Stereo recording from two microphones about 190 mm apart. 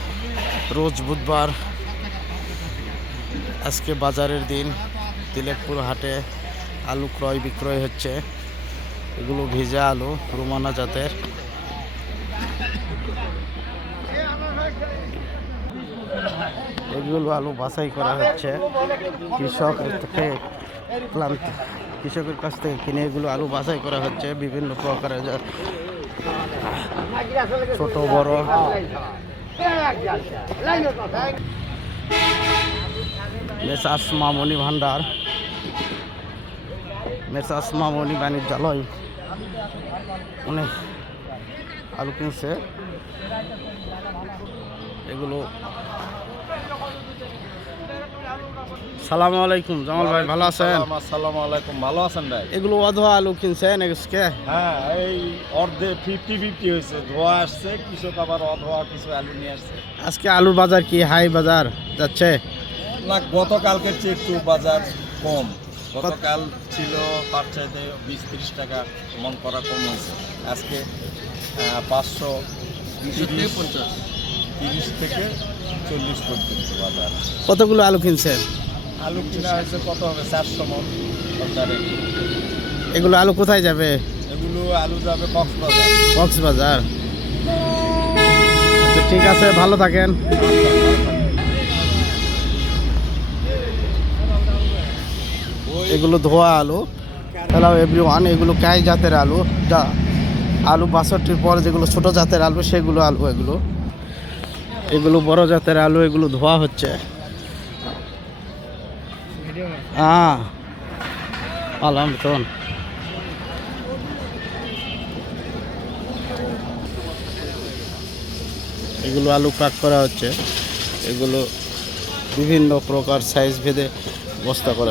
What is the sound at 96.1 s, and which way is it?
Speech, 5° left (ahead or behind).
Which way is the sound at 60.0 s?
10° left (ahead or behind).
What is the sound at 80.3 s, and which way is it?
Speech, 30° right (ahead or behind).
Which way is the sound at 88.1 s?
75° right (ahead or behind).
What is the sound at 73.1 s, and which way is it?
Speech, 65° right (ahead or behind).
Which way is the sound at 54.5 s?
25° right (ahead or behind).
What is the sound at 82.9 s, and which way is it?
Speech, 15° left (ahead or behind).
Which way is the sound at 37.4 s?
5° right (ahead or behind).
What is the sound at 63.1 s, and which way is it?
A man's voice, 30° right (ahead or behind).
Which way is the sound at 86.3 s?
5° left (ahead or behind).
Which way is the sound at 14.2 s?
75° right (ahead or behind).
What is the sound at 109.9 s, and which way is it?
A man's voice, centre (ahead or behind).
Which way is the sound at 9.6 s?
Centre (ahead or behind).